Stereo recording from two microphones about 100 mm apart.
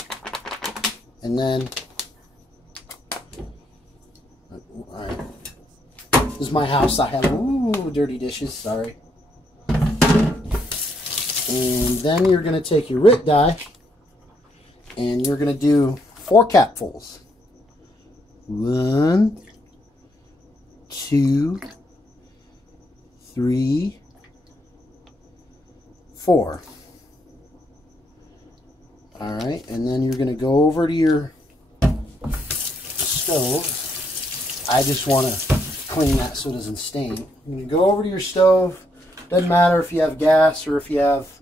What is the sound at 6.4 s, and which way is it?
Speech, 55° left (ahead or behind).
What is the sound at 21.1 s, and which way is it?
Speech, 30° left (ahead or behind).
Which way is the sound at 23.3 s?
35° left (ahead or behind).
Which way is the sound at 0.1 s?
5° left (ahead or behind).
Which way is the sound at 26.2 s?
40° left (ahead or behind).